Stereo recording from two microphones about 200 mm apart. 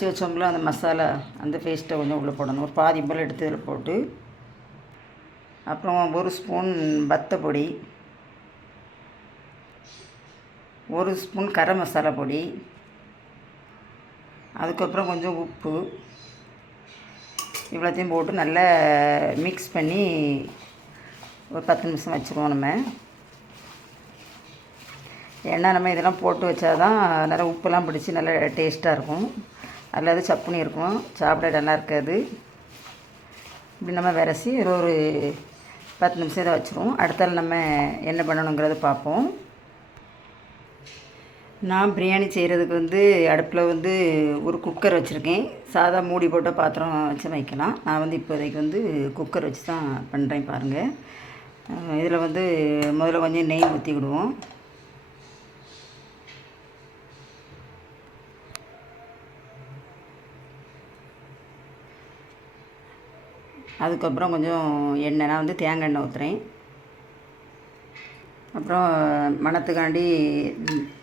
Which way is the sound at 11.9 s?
15° left (ahead or behind).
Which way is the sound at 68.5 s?
15° right (ahead or behind).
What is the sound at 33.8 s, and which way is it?
Speech, 15° left (ahead or behind).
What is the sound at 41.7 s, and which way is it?
Speech, centre (ahead or behind).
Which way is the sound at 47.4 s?
5° right (ahead or behind).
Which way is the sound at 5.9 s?
10° left (ahead or behind).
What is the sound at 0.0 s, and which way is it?
Speech, centre (ahead or behind).